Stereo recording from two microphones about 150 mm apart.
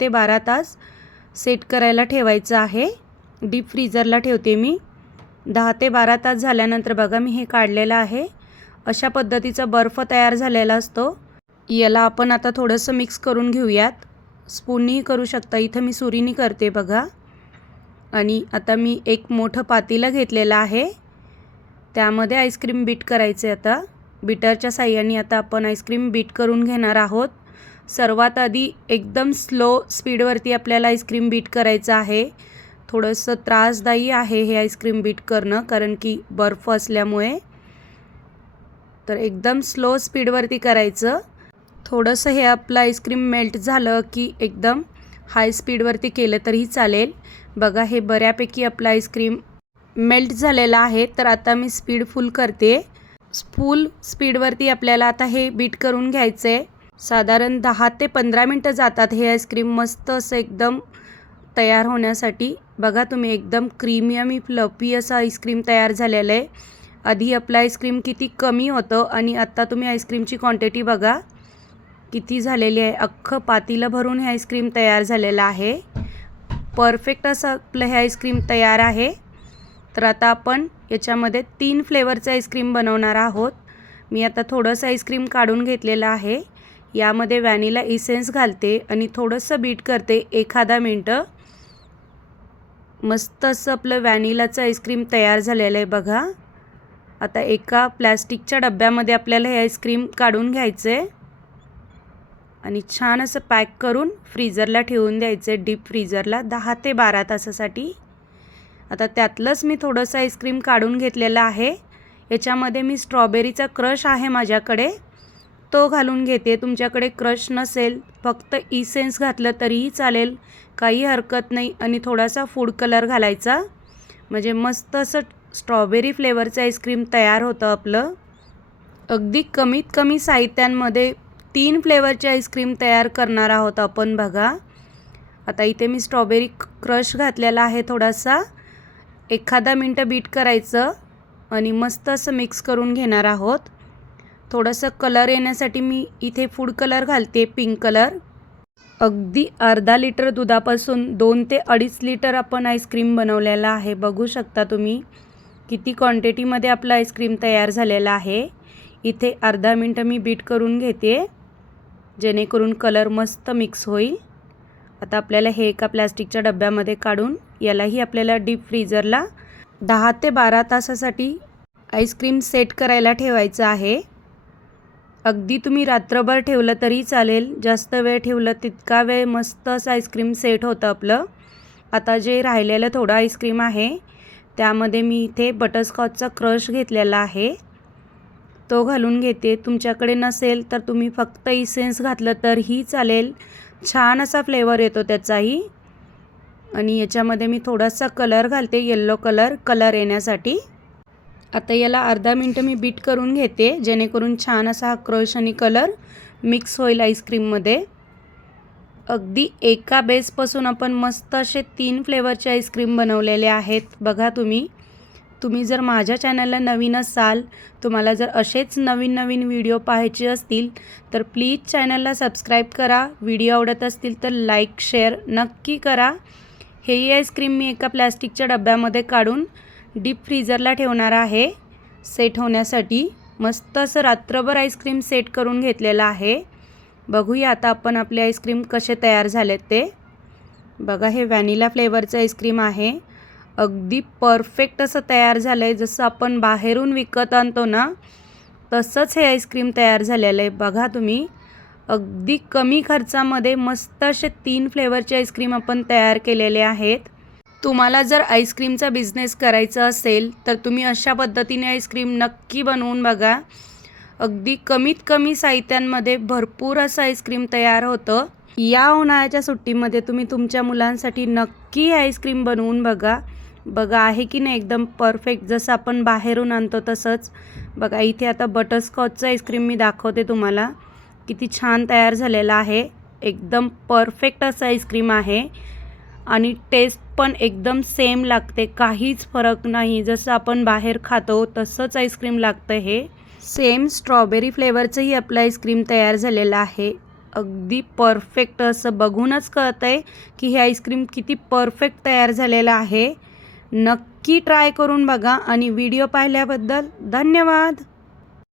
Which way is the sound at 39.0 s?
20° left (ahead or behind).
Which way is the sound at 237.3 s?
20° left (ahead or behind).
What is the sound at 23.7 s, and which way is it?
A woman's voice, 20° left (ahead or behind).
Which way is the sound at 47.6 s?
20° left (ahead or behind).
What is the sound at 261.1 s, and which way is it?
A woman's voice, 15° left (ahead or behind).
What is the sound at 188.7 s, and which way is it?
A woman's voice, 15° left (ahead or behind).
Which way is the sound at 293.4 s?
25° left (ahead or behind).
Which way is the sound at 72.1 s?
20° left (ahead or behind).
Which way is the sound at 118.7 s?
15° left (ahead or behind).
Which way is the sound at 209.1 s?
15° left (ahead or behind).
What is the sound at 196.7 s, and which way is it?
A woman's voice, 15° left (ahead or behind).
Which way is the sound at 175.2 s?
20° left (ahead or behind).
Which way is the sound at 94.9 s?
15° left (ahead or behind).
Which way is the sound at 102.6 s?
15° left (ahead or behind).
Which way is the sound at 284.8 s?
10° left (ahead or behind).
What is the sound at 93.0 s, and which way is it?
A woman's voice, 25° left (ahead or behind).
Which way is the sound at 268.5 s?
25° left (ahead or behind).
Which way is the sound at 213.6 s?
20° left (ahead or behind).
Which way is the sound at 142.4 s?
20° left (ahead or behind).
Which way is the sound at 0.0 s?
20° left (ahead or behind).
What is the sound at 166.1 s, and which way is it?
A woman's voice, 15° left (ahead or behind).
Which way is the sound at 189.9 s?
15° left (ahead or behind).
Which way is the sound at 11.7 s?
30° left (ahead or behind).